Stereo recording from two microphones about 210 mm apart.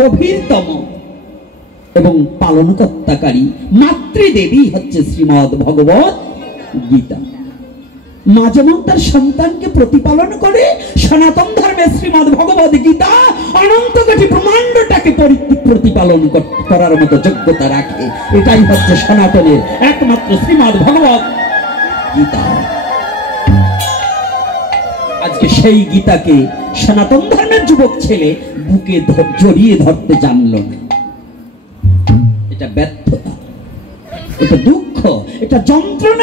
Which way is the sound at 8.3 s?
50° left (ahead or behind).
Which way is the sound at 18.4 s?
50° left (ahead or behind).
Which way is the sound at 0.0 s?
45° left (ahead or behind).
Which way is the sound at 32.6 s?
45° left (ahead or behind).